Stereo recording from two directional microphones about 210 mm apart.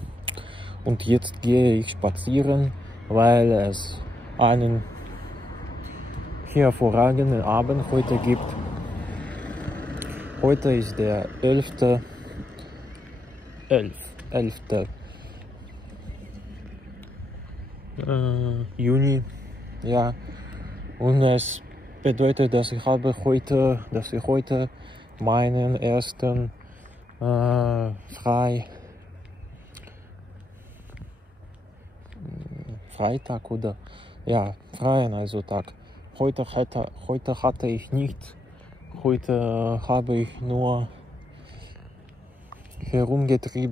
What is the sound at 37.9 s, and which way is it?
Speech, 10° right (ahead or behind).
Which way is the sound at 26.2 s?
10° right (ahead or behind).